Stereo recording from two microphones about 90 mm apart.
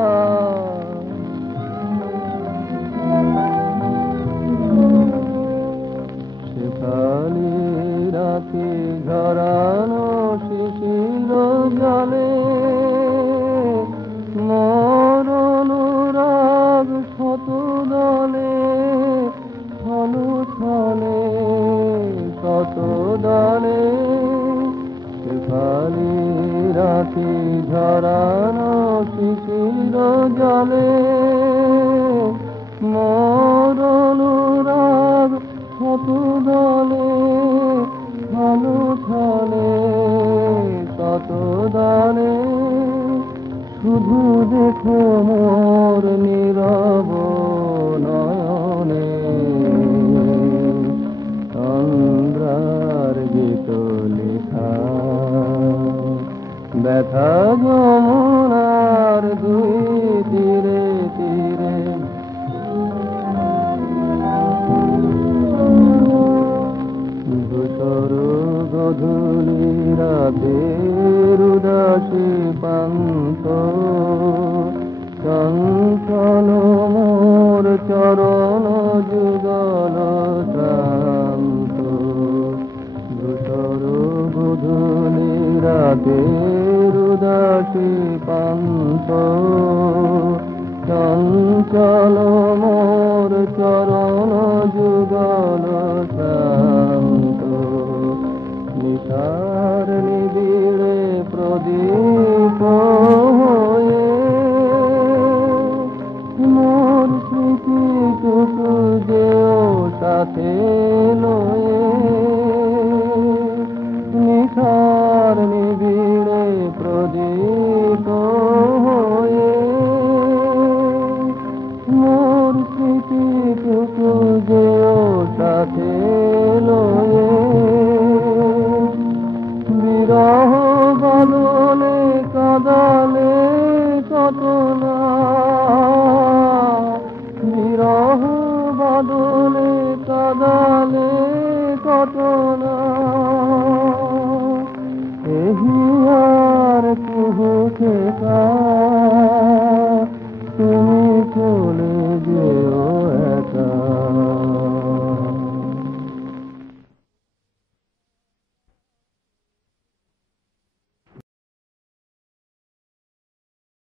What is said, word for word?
ঝরানো শিশির জলে মরণ রাগ শত দলে ছলো ছলে শত দলে খালি রাতি ঝরানো শিশির জলে মরণ রাগ শত দলে ছলো ছলে শত দলে শুধু দেখো মোর নীরব নয়নে তন্দ্রার গীত লেখা ব্যথা যমুনার দুই তীরে তীরে ধূসর গধূলি রাতের উদাসী পান্ত চঞ্চল মোর চরণ যুগল শান্ত ধূসর গধূলি রাতের উদাসী পান্ত চঞ্চল মোর চরণ যুগল শান্ত নিশার নিবিড়ে প্রদীপ হয়ে মোর স্মৃতি টুকু যেও সাথে লয়ে নিশার নিবিড়ে প্রদীপ হয়ে মোর স্মৃতি টুকু যেও সাথে লয়ে বিরহ বদলে কাদালে কত না বিরহ বদলে কাদালে কত না এহিয়ার কুহুকে তুমি চলে যেও একা।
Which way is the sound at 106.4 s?
35° right (ahead or behind).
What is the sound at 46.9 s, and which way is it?
Music, 40° right (ahead or behind).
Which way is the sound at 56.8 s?
40° right (ahead or behind).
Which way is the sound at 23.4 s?
40° right (ahead or behind).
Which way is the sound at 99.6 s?
35° right (ahead or behind).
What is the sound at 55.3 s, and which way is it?
Music, 35° right (ahead or behind).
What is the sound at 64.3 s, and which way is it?
Music, 40° right (ahead or behind).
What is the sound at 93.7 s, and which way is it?
Music, 40° right (ahead or behind).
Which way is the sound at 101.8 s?
35° right (ahead or behind).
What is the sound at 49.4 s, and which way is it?
Music, 45° right (ahead or behind).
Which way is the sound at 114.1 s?
35° right (ahead or behind).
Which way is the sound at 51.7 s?
45° right (ahead or behind).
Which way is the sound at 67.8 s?
40° right (ahead or behind).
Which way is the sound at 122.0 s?
40° right (ahead or behind).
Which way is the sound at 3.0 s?
40° right (ahead or behind).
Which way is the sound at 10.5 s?
50° right (ahead or behind).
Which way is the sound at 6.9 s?
35° right (ahead or behind).